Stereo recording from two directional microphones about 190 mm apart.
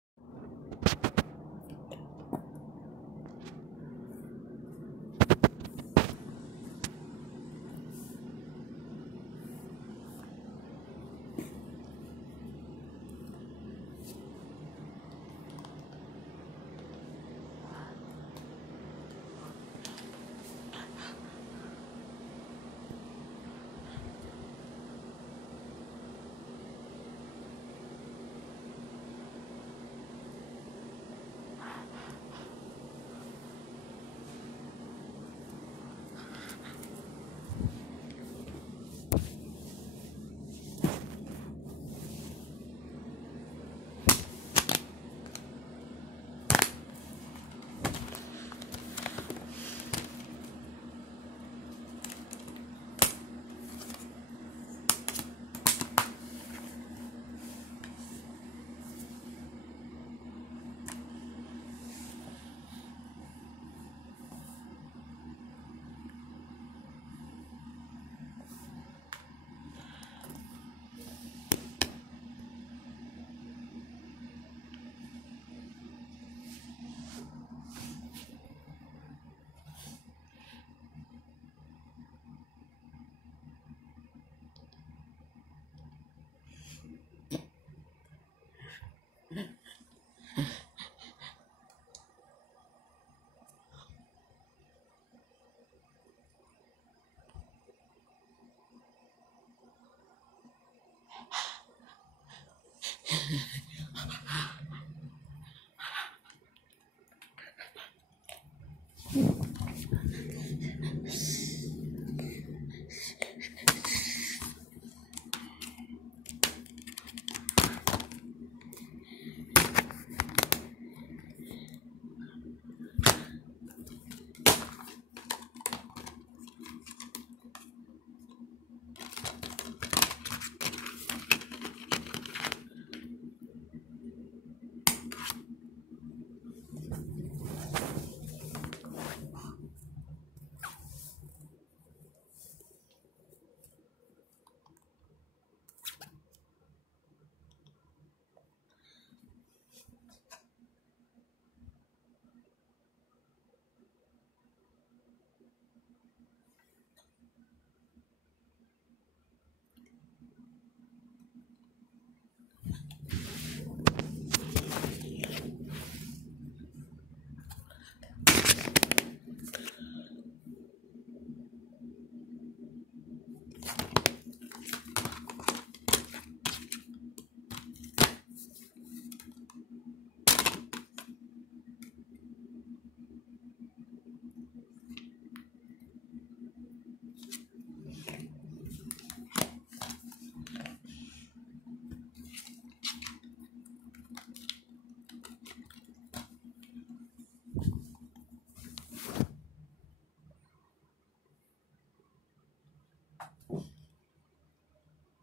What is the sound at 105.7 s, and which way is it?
Chicken, 5° left (ahead or behind).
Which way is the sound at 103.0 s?
5° right (ahead or behind).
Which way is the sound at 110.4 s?
40° right (ahead or behind).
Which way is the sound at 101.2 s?
Centre (ahead or behind).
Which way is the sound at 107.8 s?
10° left (ahead or behind).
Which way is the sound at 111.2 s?
15° right (ahead or behind).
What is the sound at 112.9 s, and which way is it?
Finger snapping, 5° left (ahead or behind).